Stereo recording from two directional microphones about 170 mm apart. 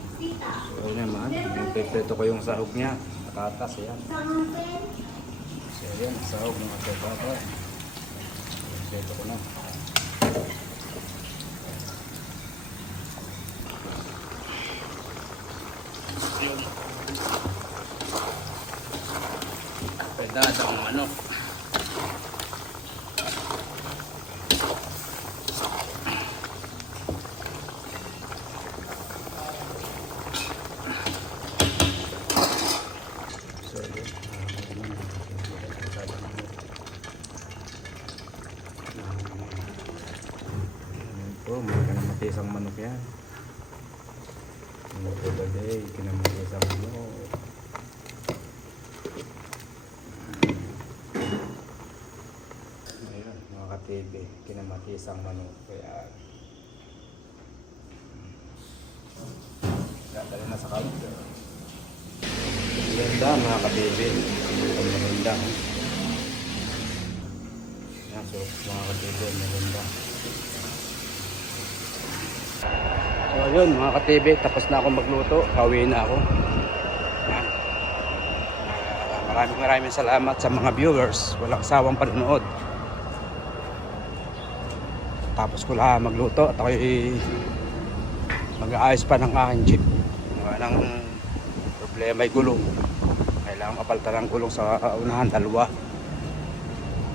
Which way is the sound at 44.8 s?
Centre (ahead or behind).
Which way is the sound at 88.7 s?
Centre (ahead or behind).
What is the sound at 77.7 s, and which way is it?
Vehicle, 45° right (ahead or behind).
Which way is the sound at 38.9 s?
Centre (ahead or behind).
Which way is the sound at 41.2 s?
Centre (ahead or behind).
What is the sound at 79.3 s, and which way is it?
A man's voice, centre (ahead or behind).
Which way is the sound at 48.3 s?
Centre (ahead or behind).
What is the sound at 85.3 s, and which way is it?
A man's voice, 5° right (ahead or behind).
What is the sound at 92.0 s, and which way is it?
A man's voice, centre (ahead or behind).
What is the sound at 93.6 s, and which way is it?
A man's voice, 5° right (ahead or behind).